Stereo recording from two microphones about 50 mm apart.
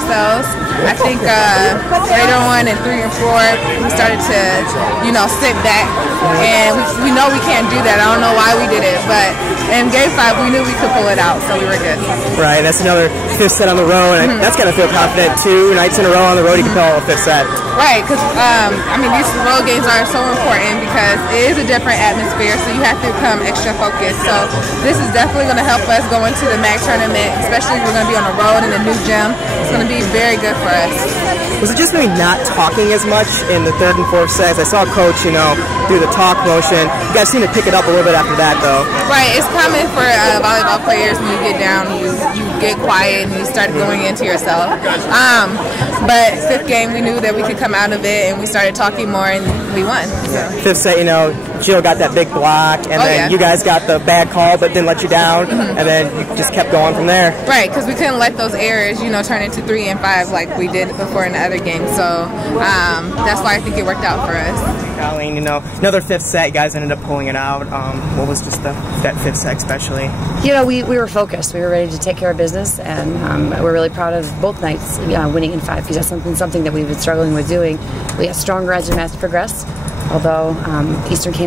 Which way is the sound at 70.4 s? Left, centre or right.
Centre.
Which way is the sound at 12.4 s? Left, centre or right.
Right.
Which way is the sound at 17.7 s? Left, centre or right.
Centre.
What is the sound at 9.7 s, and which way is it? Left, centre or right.
Speech, centre.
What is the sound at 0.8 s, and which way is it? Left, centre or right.
Speech, centre.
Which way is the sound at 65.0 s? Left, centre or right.
Left.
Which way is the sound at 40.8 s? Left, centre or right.
Centre.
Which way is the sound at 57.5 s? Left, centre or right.
Centre.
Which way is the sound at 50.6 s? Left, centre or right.
Right.